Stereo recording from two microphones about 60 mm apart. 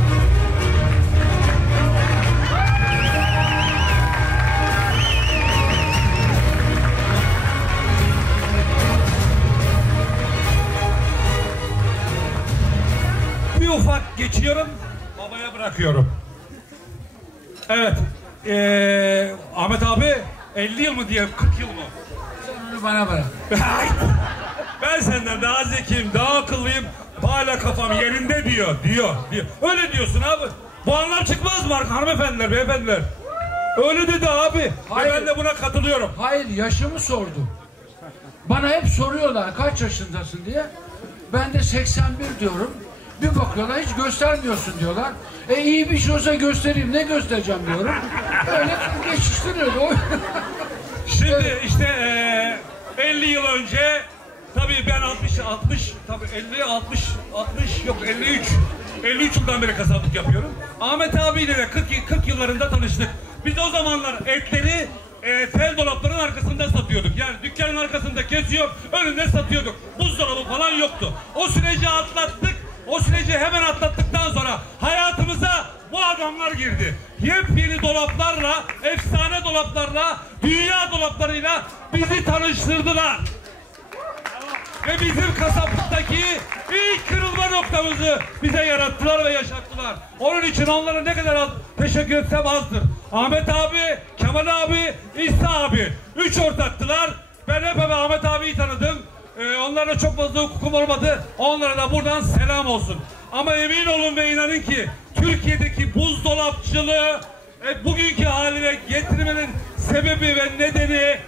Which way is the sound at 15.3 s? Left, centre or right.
Left.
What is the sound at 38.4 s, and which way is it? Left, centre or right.
Speech, left.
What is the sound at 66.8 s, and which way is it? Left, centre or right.
Speech, left.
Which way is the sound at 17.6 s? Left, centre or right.
Left.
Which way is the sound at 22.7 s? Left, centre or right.
Left.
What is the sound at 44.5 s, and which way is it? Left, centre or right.
A man's voice, left.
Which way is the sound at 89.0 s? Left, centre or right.
Left.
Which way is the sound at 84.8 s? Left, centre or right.
Left.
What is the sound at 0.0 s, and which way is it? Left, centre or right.
Music, left.